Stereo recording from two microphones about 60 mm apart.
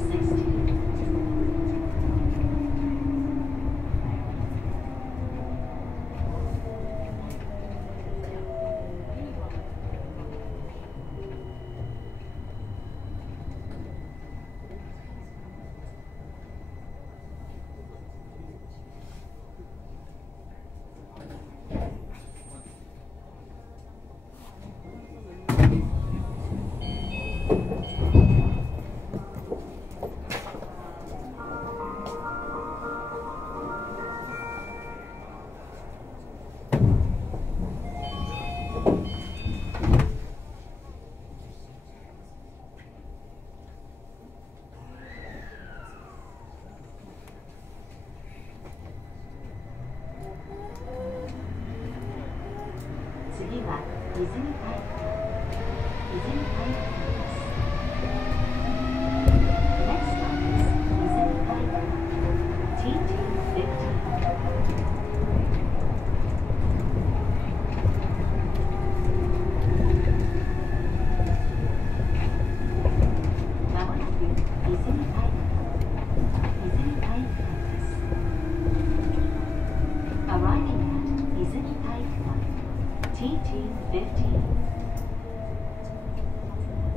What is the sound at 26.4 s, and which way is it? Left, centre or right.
Vehicle, right.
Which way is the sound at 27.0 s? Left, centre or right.
Right.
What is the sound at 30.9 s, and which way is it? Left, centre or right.
Music, right.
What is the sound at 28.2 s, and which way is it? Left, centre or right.
Thunder, right.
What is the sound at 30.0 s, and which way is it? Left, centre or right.
Cupboard open or close, right.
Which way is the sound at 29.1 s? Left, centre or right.
Right.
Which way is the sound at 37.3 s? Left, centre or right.
Right.